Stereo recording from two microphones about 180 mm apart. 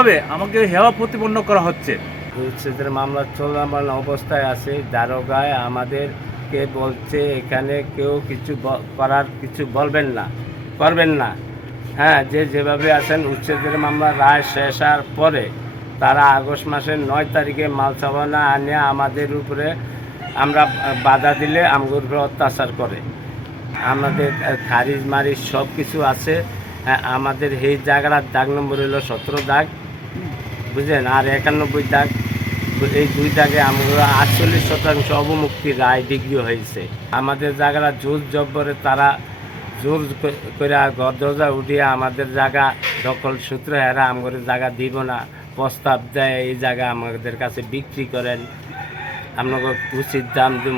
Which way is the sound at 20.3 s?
5° right (ahead or behind).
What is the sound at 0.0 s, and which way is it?
Speech, 10° right (ahead or behind).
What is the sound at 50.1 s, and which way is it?
Speech, 10° right (ahead or behind).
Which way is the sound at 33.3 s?
5° right (ahead or behind).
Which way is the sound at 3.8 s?
10° right (ahead or behind).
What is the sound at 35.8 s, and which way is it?
A man's voice, 5° right (ahead or behind).